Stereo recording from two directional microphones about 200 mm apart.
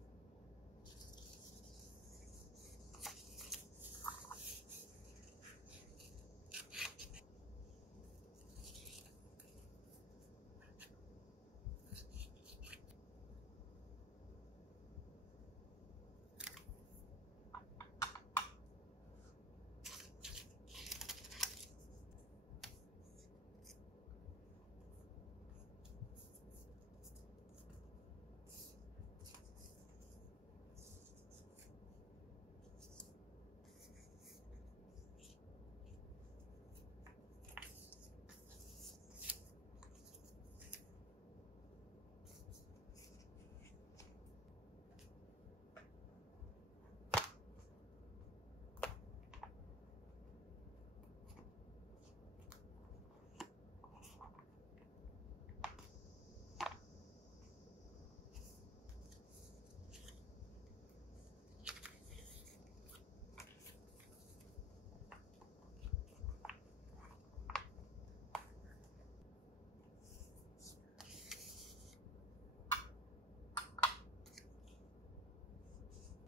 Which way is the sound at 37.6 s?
10° right (ahead or behind).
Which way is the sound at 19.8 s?
Centre (ahead or behind).